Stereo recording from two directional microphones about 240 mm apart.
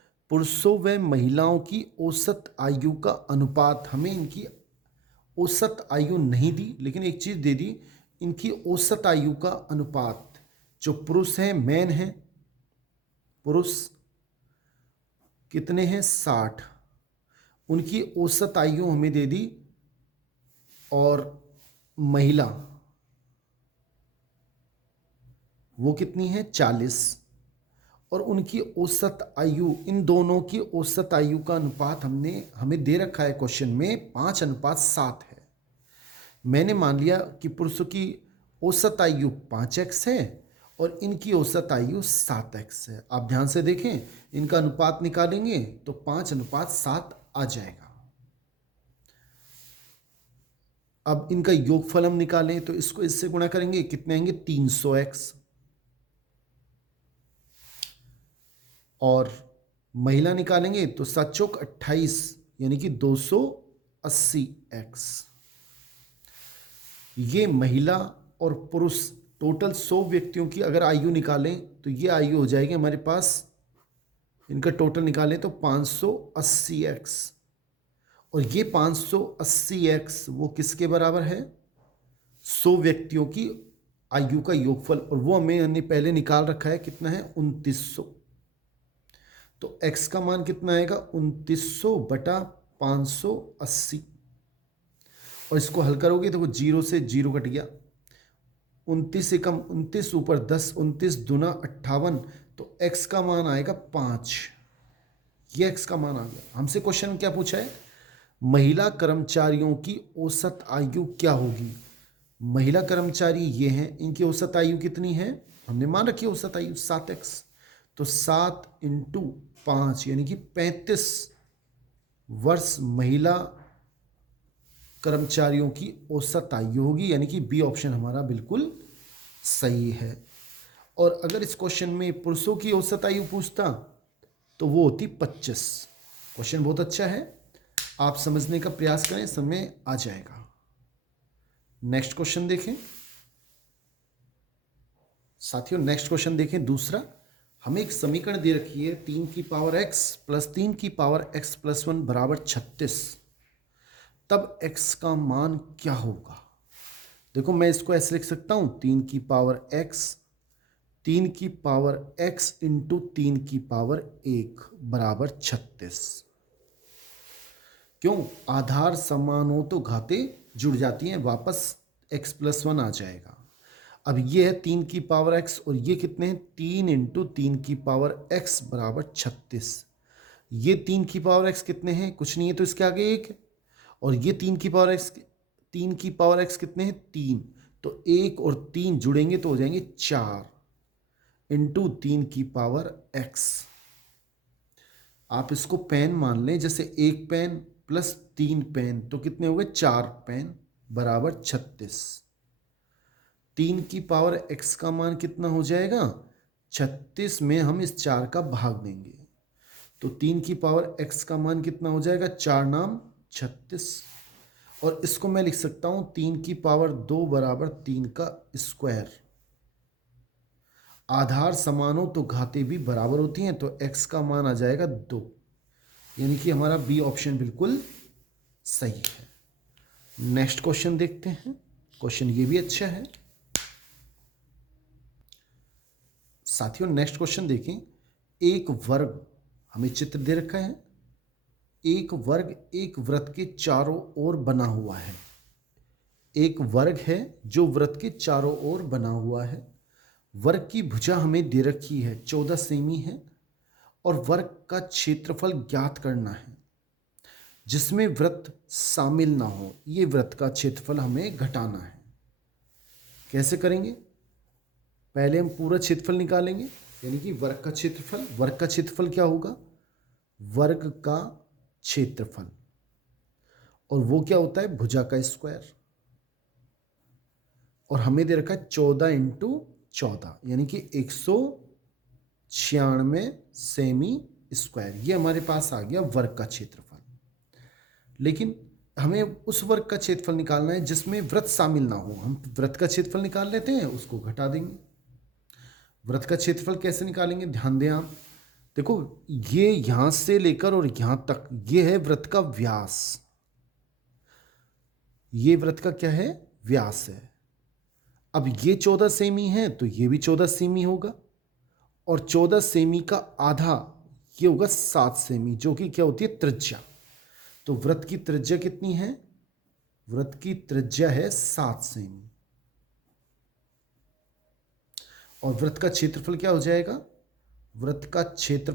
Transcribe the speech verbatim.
पुरुषों व महिलाओं की औसत आयु का अनुपात, हमें इनकी औसत आयु नहीं दी लेकिन एक चीज़ दे दी, इनकी औसत आयु का अनुपात। जो पुरुष हैं, मैन हैं, पुरुष कितने हैं, साठ, उनकी औसत आयु हमें दे दी, और महिला वो कितनी है, चालीस, और उनकी औसत आयु, इन दोनों की औसत आयु का अनुपात हमने हमें दे रखा है क्वेश्चन में पाँच अनुपात सात है। मैंने मान लिया कि पुरुषों की औसत आयु पाँच एक्स है और इनकी औसत आयु सात एक्स है। आप ध्यान से देखें, इनका अनुपात निकालेंगे तो पाँच अनुपात सात आ जाएगा। अब इनका योगफल हम निकालें तो इसको इससे गुणा करेंगे, कितने आएंगे, तीन सौ एक्स, और महिला निकालेंगे तो सात चौक अट्ठाईस यानी कि दो सौ अस्सी एक्स। ये महिला और पुरुष टोटल सौ व्यक्तियों की अगर आयु निकालें तो ये आयु हो जाएगी हमारे पास, इनका टोटल निकालें तो पाँच सौ अस्सी एक्स, और ये पाँच सौ अस्सी एक्स वो किसके बराबर है, सौ व्यक्तियों की आयु का योगफल, और वो हमें हमने पहले निकाल रखा है, कितना है, उनतीस सौ। तो x का मान कितना आएगा, उनतीस सौ बटा पाँच सौ अस्सी, और इसको हल करोगे तो वो जीरो से जीरो कट गया, उनतीस एकम उनतीस, ऊपर दस, उनतीस दुना अट्ठावन, तो x का मान आएगा पाँच। ये x का मान आ गया। हमसे क्वेश्चन में क्या पूछा है, महिला कर्मचारियों की औसत आयु क्या होगी। महिला कर्मचारी ये हैं, इनकी औसत आयु कितनी है, हमने मान रखी है औसत आयु सात एक्स, तो सात इंटू पाँच यानी कि पैंतीस वर्ष महिला कर्मचारियों की औसत आयु होगी, यानी कि बी ऑप्शन हमारा बिल्कुल सही है। और अगर इस क्वेश्चन में पुरुषों की औसत आयु पूछता तो वो होती पच्चीस। क्वेश्चन बहुत अच्छा है, आप समझने का प्रयास करें, समय आ जाएगा। नेक्स्ट क्वेश्चन देखें साथियों, नेक्स्ट क्वेश्चन देखें दूसरा। हमें एक समीकरण दे रखी है, तीन की पावर एक्स प्लस तीन की पावर एक्स प्लस वन बराबर छत्तीस, तब x का मान क्या होगा। देखो मैं इसको ऐसे लिख सकता हूँ, तीन की पावर x, तीन की पावर x इंटू तीन की पावर एक बराबर छत्तीस। क्यों? आधार समान हो तो घाते जुड़ जाती हैं, वापस x प्लस वन आ जाएगा। अब ये है तीन की पावर x और ये कितने हैं? तीन इंटू तीन की पावर x बराबर छत्तीस। ये तीन की पावर x कितने हैं? कुछ नहीं है, तो इसके आगे एक है। और ये तीन की पावर x, तीन की पावर x कितने हैं? तीन। तो एक और तीन जुड़ेंगे तो हो जाएंगे चार इंटू तीन की पावर x। आप इसको पेन मान लें, जैसे एक पेन प्लस तीन पेन तो कितने हो गए? चार पेन बराबर छत्तीस। तीन की पावर x का मान कितना हो जाएगा? छत्तीस में हम इस चार का भाग देंगे तो तीन की पावर x का मान कितना हो जाएगा? चार नाम छत्तीस। और इसको मैं लिख सकता हूं तीन की पावर दो बराबर तीन का स्क्वायर। आधार समान हो तो घाते भी बराबर होती हैं, तो x का मान आ जाएगा दो, यानी कि हमारा बी ऑप्शन बिल्कुल सही है। नेक्स्ट क्वेश्चन देखते हैं। क्वेश्चन ये भी अच्छा है साथियों। नेक्स्ट क्वेश्चन देखें। एक वर्ग, हमें चित्र दे रखा है, एक वर्ग एक वृत्त के चारों ओर बना हुआ है। एक वर्ग है जो वृत्त के चारों ओर बना हुआ है। वर्ग की भुजा हमें दे रखी है चौदह सेमी है और वर्ग का क्षेत्रफल ज्ञात करना है जिसमें वृत्त शामिल ना हो। ये वृत्त का क्षेत्रफल हमें घटाना है। कैसे करेंगे? पहले हम पूरा क्षेत्रफल निकालेंगे, यानी कि वर्ग का क्षेत्रफल। वर्ग का क्षेत्रफल क्या होगा? वर्ग का क्षेत्रफल, और वो क्या होता है? भुजा का स्क्वायर। और हमें दे रखा है चौदह इंटू चौदह, यानी कि एक सौ छियानवे सेमी स्क्वायर। ये हमारे पास आ गया वर्ग का क्षेत्रफल। लेकिन हमें उस वर्ग का क्षेत्रफल निकालना है जिसमें वृत्त शामिल ना हो। हम वृत्त का क्षेत्रफल निकाल लेते हैं, उसको घटा देंगे। वृत्त का क्षेत्रफल कैसे निकालेंगे? ध्यान दें आप, देखो ये यहां से लेकर और यहां तक ये है वृत्त का व्यास। ये वृत्त का क्या है? व्यास है। अब ये चौदह सेमी है तो ये भी चौदह सेमी होगा, और चौदह सेमी का आधा ये होगा सात सेमी, जो कि क्या होती है? त्रिज्या। तो वृत्त की त्रिज्या कितनी है? वृत्त की त्रिज्या है सात सेमी। और वृत्त का क्षेत्रफल क्या हो जाएगा? वृत्त का क्षेत्र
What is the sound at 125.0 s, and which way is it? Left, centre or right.
Speech, right.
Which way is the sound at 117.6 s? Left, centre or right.
Right.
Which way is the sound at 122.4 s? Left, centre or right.
Right.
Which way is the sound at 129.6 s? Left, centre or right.
Right.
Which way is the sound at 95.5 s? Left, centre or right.
Right.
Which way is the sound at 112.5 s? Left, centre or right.
Right.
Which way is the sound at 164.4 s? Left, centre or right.
Right.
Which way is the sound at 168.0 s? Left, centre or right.
Right.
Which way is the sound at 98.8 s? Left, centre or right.
Right.